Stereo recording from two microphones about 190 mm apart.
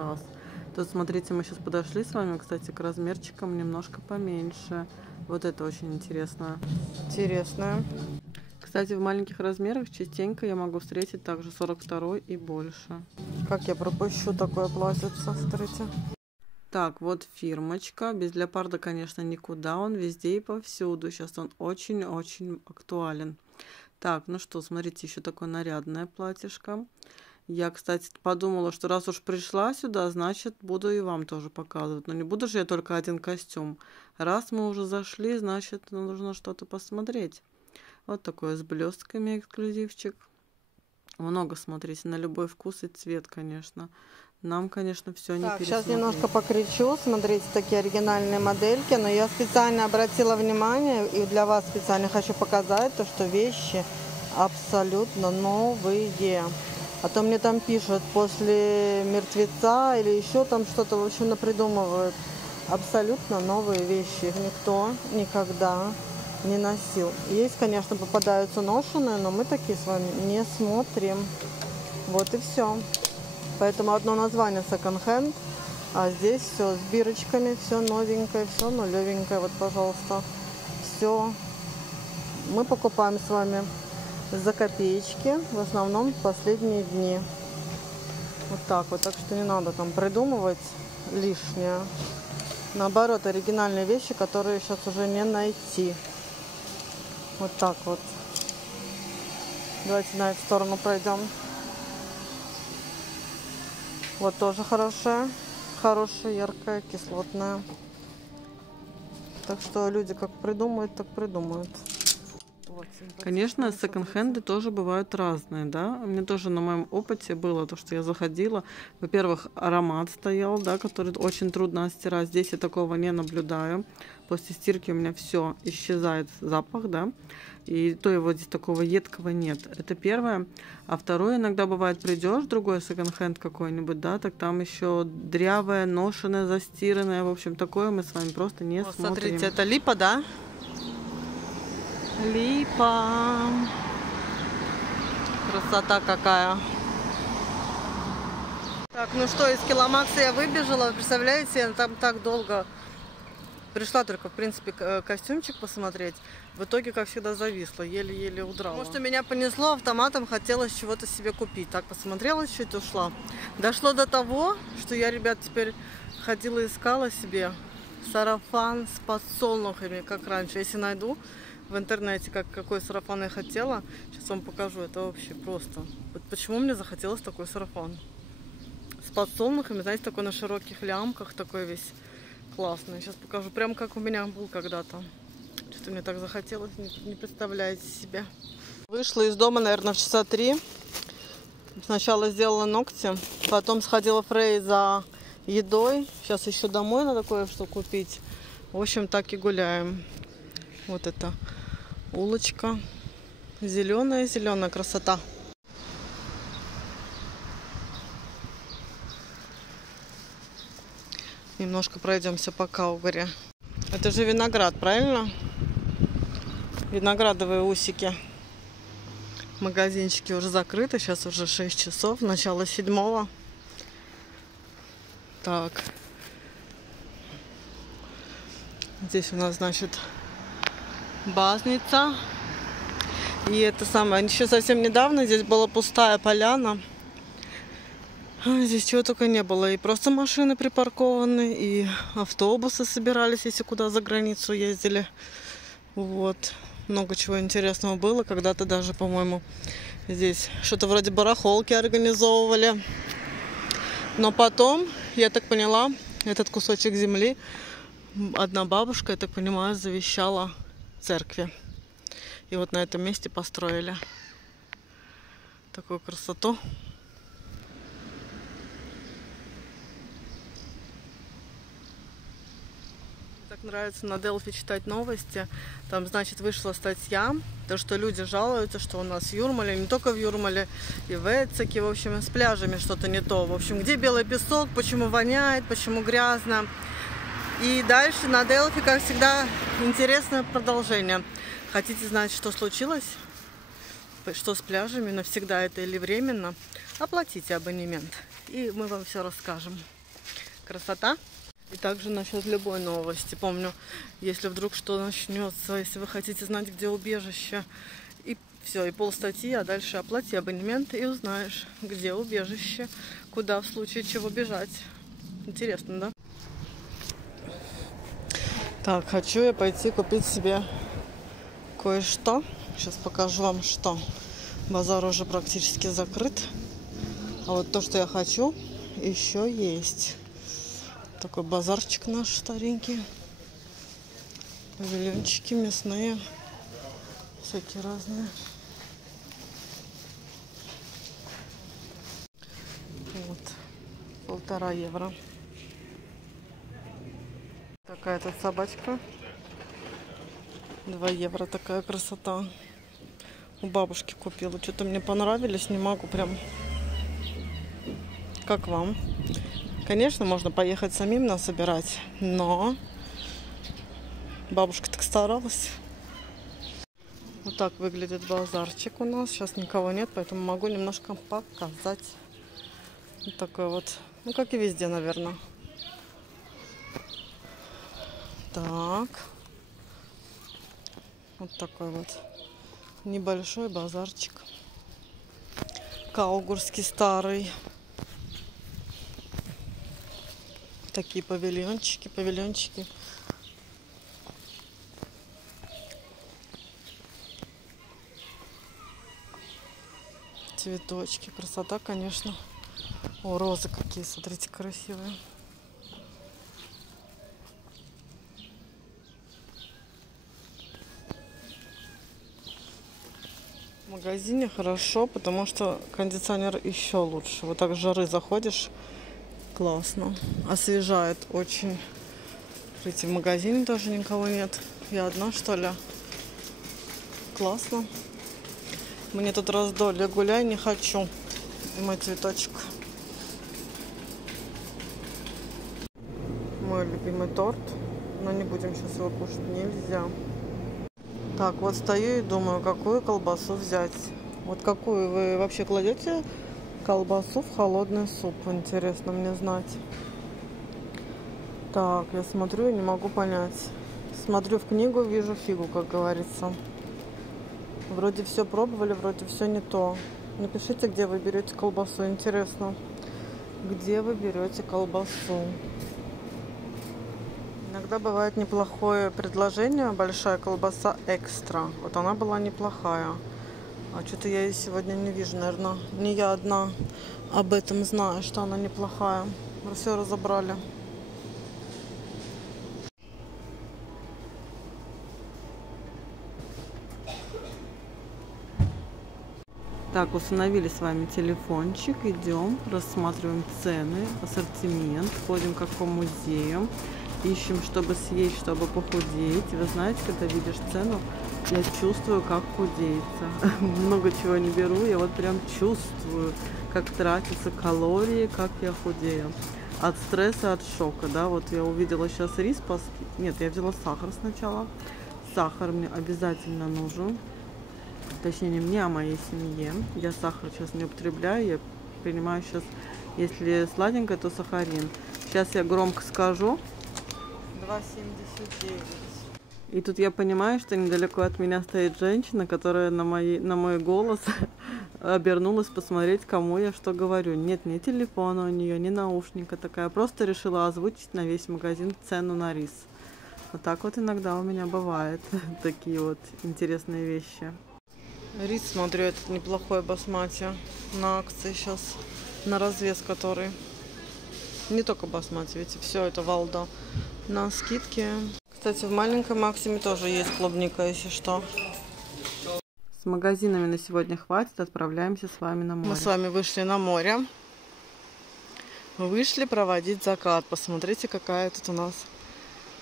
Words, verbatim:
Тут, смотрите, мы сейчас подошли с вами, кстати, к размерчикам немножко поменьше. Вот это очень интересно. Интересно. Кстати, в маленьких размерах частенько я могу встретить также сорок второй и больше. Как я пропущу такое платьице, смотрите. Так, вот фирмочка. Без леопарда, конечно, никуда. Он везде и повсюду. Сейчас он очень-очень актуален. Так, ну что, смотрите, еще такое нарядное платьишко. Я, кстати, подумала, что раз уж пришла сюда, значит, буду и вам тоже показывать. Но не буду же я только один костюм. Раз мы уже зашли, значит, нужно что-то посмотреть. Вот такое с блестками эксклюзивчик. Много, смотрите, на любой вкус и цвет, конечно. Нам, конечно, все не пересмотреть. Сейчас немножко покричу. Смотрите, такие оригинальные модельки. Но я специально обратила внимание, и для вас специально хочу показать, то, что вещи абсолютно новые. А то мне там пишут после мертвеца или еще там что-то, в общем, напридумывают. Абсолютно новые вещи. Их никто никогда не носил. Есть, конечно, попадаются ношеные, но мы такие с вами не смотрим. Вот и все. Поэтому одно название секонд-хенд, а здесь все с бирочками, все новенькое, все нулевенькое. Вот, пожалуйста, все. Мы покупаем с вами за копеечки, в основном в последние дни. Вот так вот, так что не надо там придумывать лишнее. Наоборот, оригинальные вещи, которые сейчас уже не найти. Вот так вот. Давайте на эту сторону пройдем. Вот тоже хорошая, хорошая, яркая, кислотная. Так что люди как придумают, так придумают. Вот, конечно, секонд-хенды тоже бывают разные, да. У меня тоже на моем опыте было то, что я заходила. Во-первых, аромат стоял, да, который очень трудно отстирать. Здесь я такого не наблюдаю. После стирки у меня все исчезает, запах, да. И то его здесь такого едкого нет. Это первое. А второе, иногда бывает, придешь в другой секонд-хенд какой-нибудь, да, так там еще дрявое, ношеное, застиранное. В общем, такое мы с вами просто не вот, смотрим. Смотрите, это липа, да? Липа. Красота какая. Так, ну что, из Киломакса я выбежала. Представляете, я там так долго пришла только, в принципе, костюмчик посмотреть. В итоге, как всегда, зависла, еле-еле удрала. Потому что меня понесло автоматом, хотелось чего-то себе купить. Так, посмотрела, чуть ушла. Дошло до того, что я, ребят, теперь ходила, искала себе сарафан с подсолнухами, как раньше. Если найду в интернете, как, какой сарафан я хотела, сейчас вам покажу. Это вообще просто. Вот почему мне захотелось такой сарафан? С подсолнухами, знаете, такой на широких лямках, такой весь классный. Сейчас покажу, прям как у меня был когда-то. Что-то мне так захотелось, не, не представляете себе. Вышла из дома, наверное, в часа три. Сначала сделала ногти, потом сходила в Фрей за едой. Сейчас еще домой надо кое-что купить. В общем, так и гуляем. Вот это улочка. Зеленая, зеленая красота. Немножко пройдемся по Каугари. Это же виноград, правильно? Виноградовые усики. Магазинчики уже закрыты. Сейчас уже шесть часов, начало седьмого. Так. Здесь у нас, значит, базница. И это самое. Еще совсем недавно здесь была пустая поляна. Здесь чего только не было. И просто машины припаркованы, и автобусы собирались, если куда за границу ездили. Вот. Много чего интересного было. Когда-то даже, по-моему, здесь что-то вроде барахолки организовывали. Но потом, я так поняла, этот кусочек земли одна бабушка, я так понимаю, завещала церкви. И вот на этом месте построили такую красоту. Так нравится на Делфи читать новости. Там, значит, вышла статья, то, что люди жалуются, что у нас в Юрмале, не только в Юрмале, и в Эцике, в общем, с пляжами что-то не то. В общем, где белый песок, почему воняет, почему грязно. И дальше на Делфи, как всегда, интересное продолжение. Хотите знать, что случилось? Что с пляжами, навсегда это или временно, оплатите абонемент, и мы вам все расскажем. Красота! И также насчет любой новости. Помню, если вдруг что начнется, если вы хотите знать, где убежище, и все, и полстатьи, а дальше оплати абонемент и узнаешь, где убежище, куда в случае чего бежать. Интересно, да? Так, хочу я пойти купить себе кое-что. Сейчас покажу вам, что. Базар уже практически закрыт. А вот то, что я хочу, еще есть. Такой базарчик наш старенький. Павильончики мясные. Всякие разные. Вот. Полтора евро. Такая тут собачка. Два евро. Такая красота. У бабушки купила. Что-то мне понравились. Не могу прям. Как вам? Конечно, можно поехать самим насобирать. Но бабушка так старалась. Вот так выглядит базарчик у нас. Сейчас никого нет, поэтому могу немножко показать. Вот такой вот. Ну, как и везде, наверное. Так. Вот такой вот небольшой базарчик. Каугурский старый. Такие павильончики, павильончики. Цветочки. Красота, конечно. О, розы какие, смотрите, красивые. В магазине хорошо, потому что кондиционер еще лучше. Вот так с жары заходишь, классно. Освежает очень. Смотрите, в магазине даже никого нет. Я одна, что ли? Классно. Мне тут раздолье, гуляй не хочу. И мой цветочек. Мой любимый торт. Но не будем сейчас его кушать, нельзя. Так, вот стою и думаю, какую колбасу взять. Вот какую вы вообще кладете колбасу в холодный суп? Интересно мне знать. Так, я смотрю и не могу понять. Смотрю в книгу, вижу фигу, как говорится. Вроде все пробовали, вроде все не то. Напишите, где вы берете колбасу. Интересно, где вы берете колбасу. Иногда бывает неплохое предложение, большая колбаса экстра. Вот она была неплохая. А что-то я ее сегодня не вижу, наверное. Не я одна об этом знаю, что она неплохая. Мы все разобрали. Так, установили с вами телефончик. Идем, рассматриваем цены, ассортимент. Ходим как по музею. Ищем, чтобы съесть, чтобы похудеть. Вы знаете, когда видишь цену, я чувствую, как худеется. Много чего не беру, я вот прям чувствую, как тратятся калории, как я худею. От стресса, от шока, да. Вот я увидела сейчас рис. Пос... Нет, я взяла сахар сначала. Сахар мне обязательно нужен. Точнее, не мне, а моей семье. Я сахар сейчас не употребляю. Я принимаю сейчас, если сладенькое, то сахарин. Сейчас я громко скажу. два семьдесят девять. И тут я понимаю, что недалеко от меня стоит женщина, которая на, мои, на мой голос обернулась посмотреть, кому я что говорю. Нет, ни телефона у нее, ни наушника такая. Просто решила озвучить на весь магазин цену на рис. Вот так вот иногда у меня бывают такие вот интересные вещи. Рис, смотрю, этот неплохой басмати. На акции сейчас, на развес который. Не только басмати, видите, все это Валдо на скидке. Кстати, в маленьком Максиме тоже есть клубника, если что. С магазинами на сегодня хватит, отправляемся с вами на море. Мы с вами вышли на море. Вышли проводить закат. Посмотрите, какая тут у нас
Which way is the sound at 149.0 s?
10° left (ahead or behind).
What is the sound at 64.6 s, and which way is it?
Speech, 5° right (ahead or behind).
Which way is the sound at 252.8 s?
55° right (ahead or behind).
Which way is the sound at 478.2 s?
5° left (ahead or behind).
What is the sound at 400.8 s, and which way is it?
Speech, 10° left (ahead or behind).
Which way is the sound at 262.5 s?
5° left (ahead or behind).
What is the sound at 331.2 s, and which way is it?
Speech, 10° left (ahead or behind).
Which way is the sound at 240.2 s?
10° left (ahead or behind).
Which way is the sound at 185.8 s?
10° left (ahead or behind).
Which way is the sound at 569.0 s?
5° left (ahead or behind).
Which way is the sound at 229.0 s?
20° left (ahead or behind).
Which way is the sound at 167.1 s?
5° left (ahead or behind).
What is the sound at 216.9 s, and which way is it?
Speech, 10° left (ahead or behind).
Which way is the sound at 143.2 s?
5° right (ahead or behind).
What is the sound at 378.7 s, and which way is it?
Speech, 10° right (ahead or behind).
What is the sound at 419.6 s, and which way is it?
Speech, 30° right (ahead or behind).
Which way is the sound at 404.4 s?
Centre (ahead or behind).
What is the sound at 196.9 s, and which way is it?
Speech, centre (ahead or behind).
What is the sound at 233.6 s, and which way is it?
Speech, 5° left (ahead or behind).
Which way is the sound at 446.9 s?
15° right (ahead or behind).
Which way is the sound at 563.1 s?
15° left (ahead or behind).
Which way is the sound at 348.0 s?
5° right (ahead or behind).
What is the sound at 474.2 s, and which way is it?
Speech, 5° left (ahead or behind).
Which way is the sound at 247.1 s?
10° right (ahead or behind).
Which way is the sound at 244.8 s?
10° right (ahead or behind).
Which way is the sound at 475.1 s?
10° right (ahead or behind).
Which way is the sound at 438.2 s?
15° right (ahead or behind).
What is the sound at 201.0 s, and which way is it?
Speech, 10° left (ahead or behind).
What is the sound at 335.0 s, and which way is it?
Speech, 5° left (ahead or behind).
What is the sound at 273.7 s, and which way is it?
Speech, 10° left (ahead or behind).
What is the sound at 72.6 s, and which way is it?
Speech, centre (ahead or behind).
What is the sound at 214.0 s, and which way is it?
Speech, 15° left (ahead or behind).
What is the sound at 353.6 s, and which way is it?
Speech, centre (ahead or behind).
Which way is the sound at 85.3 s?
Centre (ahead or behind).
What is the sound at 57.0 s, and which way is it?
Speech, 5° right (ahead or behind).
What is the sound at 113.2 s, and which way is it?
Speech, 5° right (ahead or behind).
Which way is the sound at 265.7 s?
5° left (ahead or behind).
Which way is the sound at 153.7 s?
5° left (ahead or behind).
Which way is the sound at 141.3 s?
35° right (ahead or behind).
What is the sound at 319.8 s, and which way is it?
Speech, 20° left (ahead or behind).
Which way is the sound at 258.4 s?
5° left (ahead or behind).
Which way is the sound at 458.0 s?
15° right (ahead or behind).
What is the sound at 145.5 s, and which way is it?
Speech, centre (ahead or behind).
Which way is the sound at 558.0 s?
5° right (ahead or behind).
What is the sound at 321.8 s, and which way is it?
Speech, 10° left (ahead or behind).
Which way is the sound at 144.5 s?
60° right (ahead or behind).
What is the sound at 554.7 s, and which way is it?
Speech, 10° right (ahead or behind).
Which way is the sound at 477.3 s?
30° right (ahead or behind).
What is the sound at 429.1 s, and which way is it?
Speech, 5° left (ahead or behind).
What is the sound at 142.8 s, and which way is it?
Speech, centre (ahead or behind).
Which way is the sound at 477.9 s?
5° right (ahead or behind).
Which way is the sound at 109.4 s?
Centre (ahead or behind).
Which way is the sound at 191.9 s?
10° left (ahead or behind).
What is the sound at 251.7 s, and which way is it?
Speech, 15° right (ahead or behind).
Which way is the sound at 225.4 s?
Centre (ahead or behind).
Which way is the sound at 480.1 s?
15° right (ahead or behind).